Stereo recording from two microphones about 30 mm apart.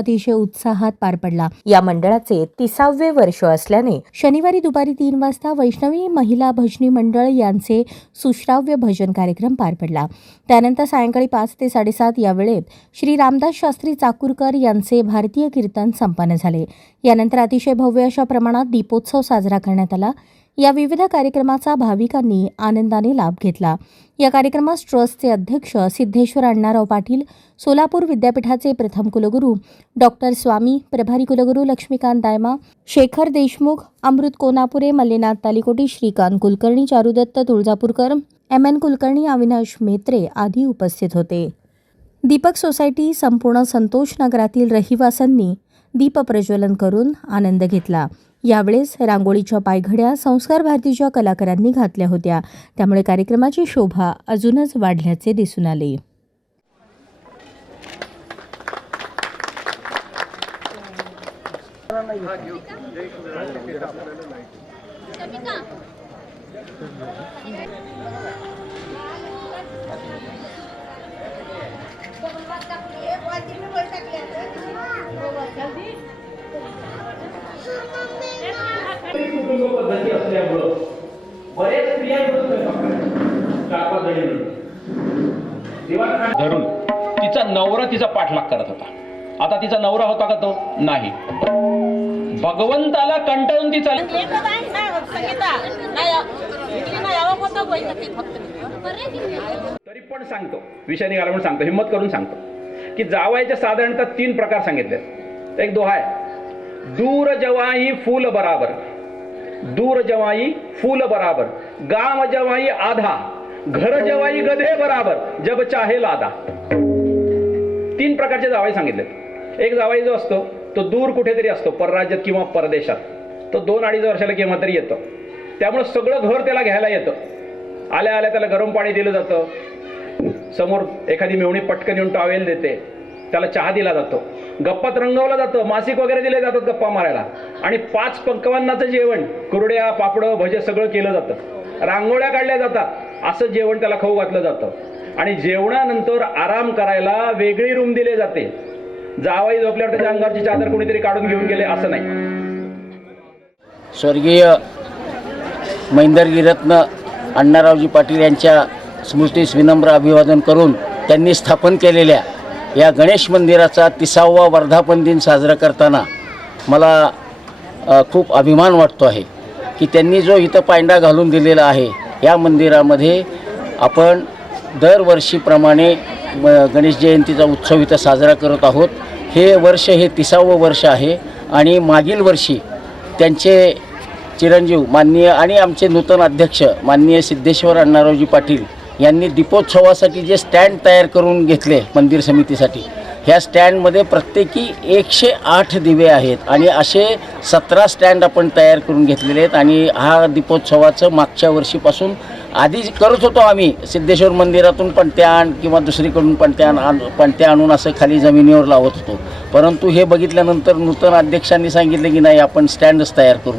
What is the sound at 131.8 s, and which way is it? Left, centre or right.
A man's voice, right.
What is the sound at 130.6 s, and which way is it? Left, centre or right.
A man's voice, right.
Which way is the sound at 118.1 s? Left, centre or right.
Right.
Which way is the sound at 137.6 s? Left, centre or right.
Right.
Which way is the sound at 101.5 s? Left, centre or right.
Right.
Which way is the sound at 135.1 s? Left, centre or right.
Right.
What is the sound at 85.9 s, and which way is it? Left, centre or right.
Speech, centre.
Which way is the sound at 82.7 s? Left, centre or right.
Centre.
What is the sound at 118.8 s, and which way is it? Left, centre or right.
A man's voice, right.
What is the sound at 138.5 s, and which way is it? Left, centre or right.
A man's voice, right.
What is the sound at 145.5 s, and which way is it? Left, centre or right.
A man's voice, right.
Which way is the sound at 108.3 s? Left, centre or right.
Right.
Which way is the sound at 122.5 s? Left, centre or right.
Right.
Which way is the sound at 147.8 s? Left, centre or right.
Right.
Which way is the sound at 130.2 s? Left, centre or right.
Right.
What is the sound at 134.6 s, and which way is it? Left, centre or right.
Speech, right.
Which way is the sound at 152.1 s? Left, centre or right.
Right.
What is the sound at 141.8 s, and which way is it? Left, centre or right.
Speech, right.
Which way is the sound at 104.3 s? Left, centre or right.
Right.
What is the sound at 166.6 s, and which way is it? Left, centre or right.
Speech, centre.